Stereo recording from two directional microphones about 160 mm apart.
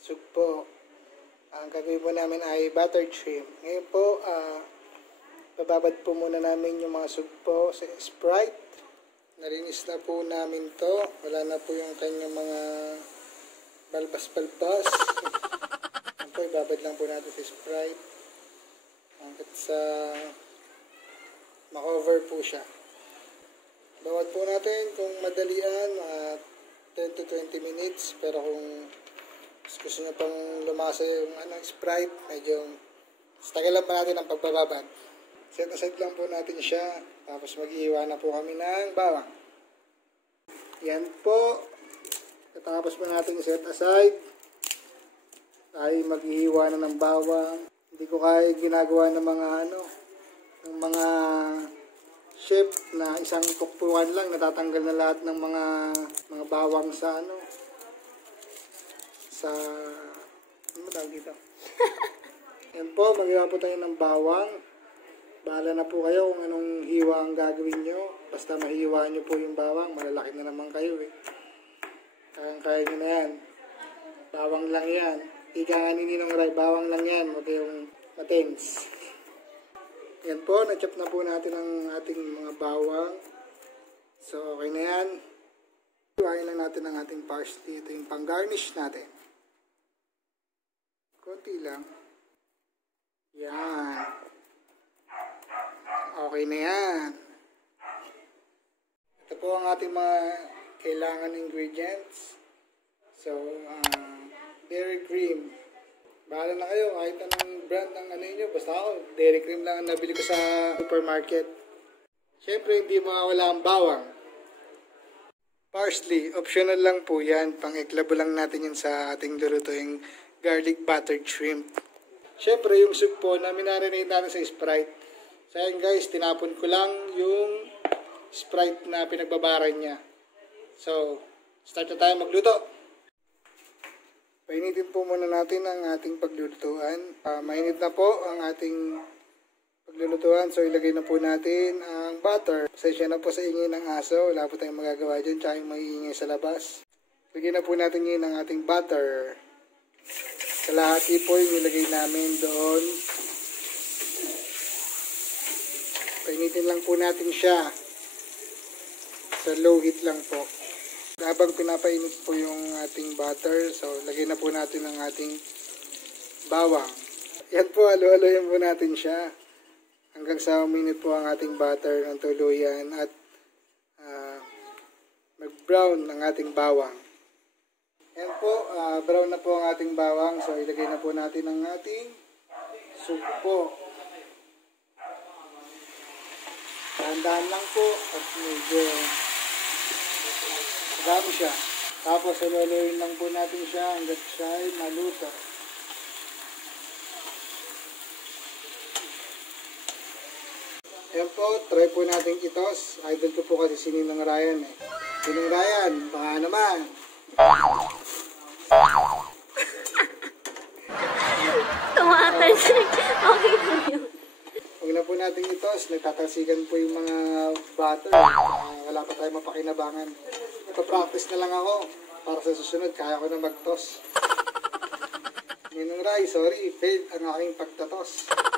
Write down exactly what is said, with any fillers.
Sugpo. Ang gagawin po namin ay buttered shrimp. Ngayon po, uh, bababad po muna namin yung mga sugpo sa Sprite. Narinis na po namin to. Wala na po yung kanyang mga balbas-balbas. Ito, ibabad lang po natin sa Sprite. Hanggat sa makover po siya. Bawat po natin kung madalian, uh, ten to twenty minutes. Pero kung gusto nyo pang lumasa yung ano, Sprite, medyo tagal lang pa natin ang pagbababad. Set aside lang po natin siya. Tapos mag-iiwan na po kami ng bawang. Yan po. Katapos po natin set aside, ay mag-iiwa na ng bawang. Hindi ko kaya ginagawa ng mga ano, ng mga chef na isang tukpuan lang, natatanggal na lahat ng mga mga bawang sa ano, sa ano tawag dito. Yan po, mag-iwa po tayo ng bawang. Bahala na po kayo kung anong hiwa ang gagawin nyo. Basta mahiwa nyo po yung bawang, malalaki na naman kayo eh. Kayang-kaya nyo na yan. Bawang lang yan. Ika nga ni Ninong Ray, bawang lang yan. Huwag kayong matens. Yan po, na-chop na po natin ang ating mga bawang. So, okay na yan. Iwain lang natin ang ating parsley. Ito yung pang-garnish natin. Konti lang. Yan. Okay na yan. Ito po ang ating mga kailangan ingredients. So, uh, dairy cream. Bahala na kayo kahit anong brand ng ano nyo. Basta ako, dairy cream lang ang nabili ko sa supermarket. Siyempre, hindi mawawala ang bawang. Parsley, optional lang po yan. Pang-eklabo lang natin yun sa ating lulutuing garlic buttered shrimp. Siyempre, yung sugpo na minarinate natin sa Sprite. Sayang guys, tinapon ko lang yung Sprite na pinagbabaran niya. So, start na tayo magluto. Painitin po muna natin ang ating paglulutuan. Uh, mainit na po ang ating paglulutuan. So, ilagay na po natin ang butter. Pasensya na po sa ingay ng aso. Wala po tayong magagawa dyan. Tsaka yung maiingay sa labas. Ilagay na po natin yun ang ating butter. Kalahati po yung ilagay namin doon. Painitin lang po natin siya. Sa low heat lang po. Habang pinapainit po yung ating butter, so lagay na po natin ang ating bawang. Yan po, halo-haloyin po natin siya. Hanggang sa uminit po ang ating butter ng tuluyan at uh, mag-brown ang ating bawang. Yan po, uh, brown na po ang ating bawang, so ilagay na po natin ang ating sugpo. Dahan-dahan lang po at medyo dami siya. Tapos halo-haloyin lang po natin siya hanggat siya ay maluto. Ayan po, try po natin itos. Idol ko po kasi si Ninong Ryan eh. Ninong Ryan, baka naman. Tumatay siya. Okay po yun. Huwag na po natin itos. Nagtatalsikan po yung mga butter. Uh, wala pa tayo mapakinabangan. Ito-practice na lang ako para sa susunod kaya ko na magtos. Ninong Ray, sorry, failed ang aking pagtatos.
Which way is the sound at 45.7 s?
25° right (ahead or behind).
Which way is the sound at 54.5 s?
40° right (ahead or behind).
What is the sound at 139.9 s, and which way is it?
Speech, 10° left (ahead or behind).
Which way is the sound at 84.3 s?
40° right (ahead or behind).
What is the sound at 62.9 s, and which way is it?
Speech, 40° right (ahead or behind).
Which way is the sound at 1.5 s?
35° left (ahead or behind).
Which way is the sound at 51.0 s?
30° right (ahead or behind).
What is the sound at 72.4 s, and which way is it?
Speech, 50° right (ahead or behind).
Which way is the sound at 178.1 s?
20° left (ahead or behind).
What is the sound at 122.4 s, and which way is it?
A man's voice, 40° right (ahead or behind).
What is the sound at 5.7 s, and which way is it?
Speech, 40° left (ahead or behind).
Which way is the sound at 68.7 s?
45° right (ahead or behind).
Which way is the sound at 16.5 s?
30° right (ahead or behind).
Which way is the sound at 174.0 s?
10° left (ahead or behind).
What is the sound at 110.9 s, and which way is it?
A man's voice, 25° right (ahead or behind).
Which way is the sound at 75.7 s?
55° right (ahead or behind).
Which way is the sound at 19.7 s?
35° right (ahead or behind).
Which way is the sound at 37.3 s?
45° right (ahead or behind).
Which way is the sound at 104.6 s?
30° right (ahead or behind).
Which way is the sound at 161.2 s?
10° left (ahead or behind).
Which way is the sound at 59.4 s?
25° right (ahead or behind).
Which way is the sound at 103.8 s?
Centre (ahead or behind).